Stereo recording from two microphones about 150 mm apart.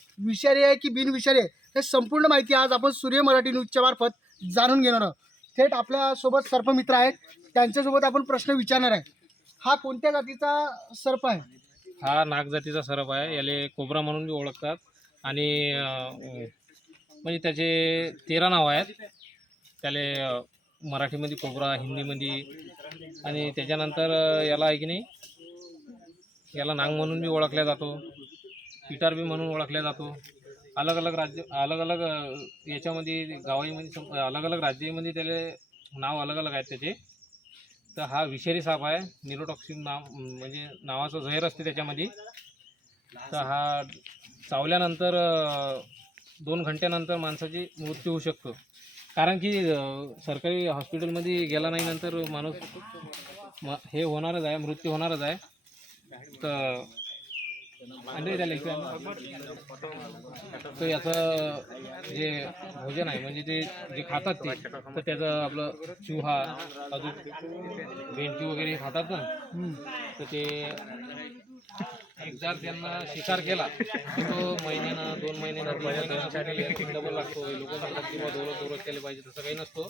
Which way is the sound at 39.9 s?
10° right (ahead or behind).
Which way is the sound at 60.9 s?
5° left (ahead or behind).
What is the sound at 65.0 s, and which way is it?
A man's voice, 15° left (ahead or behind).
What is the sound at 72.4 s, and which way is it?
Speech, 5° left (ahead or behind).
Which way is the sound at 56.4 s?
Centre (ahead or behind).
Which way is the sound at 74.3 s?
15° left (ahead or behind).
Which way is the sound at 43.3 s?
15° right (ahead or behind).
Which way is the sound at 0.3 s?
5° right (ahead or behind).